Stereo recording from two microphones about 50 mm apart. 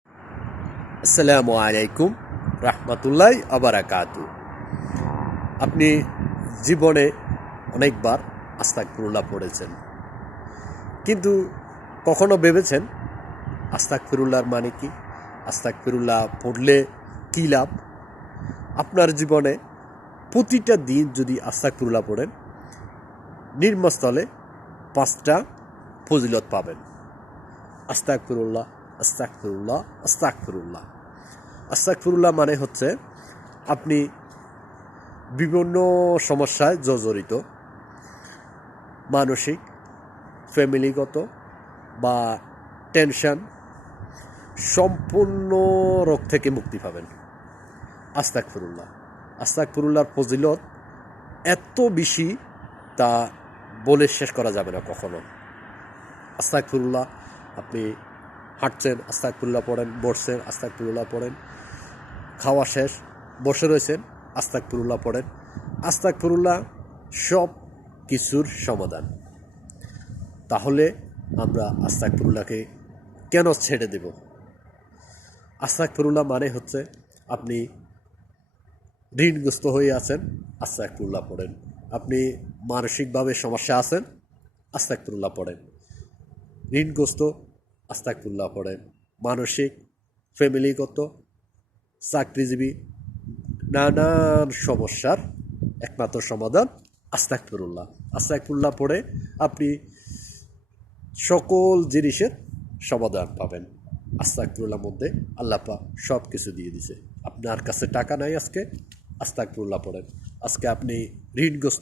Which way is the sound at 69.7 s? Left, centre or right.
Left.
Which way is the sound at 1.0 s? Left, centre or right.
Left.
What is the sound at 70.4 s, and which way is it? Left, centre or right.
A man's voice, left.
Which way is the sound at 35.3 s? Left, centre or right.
Left.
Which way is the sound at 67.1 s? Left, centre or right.
Left.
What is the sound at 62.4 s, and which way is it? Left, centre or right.
Speech, left.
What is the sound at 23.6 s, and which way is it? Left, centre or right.
Speech, left.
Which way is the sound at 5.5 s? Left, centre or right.
Left.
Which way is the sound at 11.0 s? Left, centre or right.
Left.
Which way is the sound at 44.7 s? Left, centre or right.
Left.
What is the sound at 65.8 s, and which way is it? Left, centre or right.
Speech, left.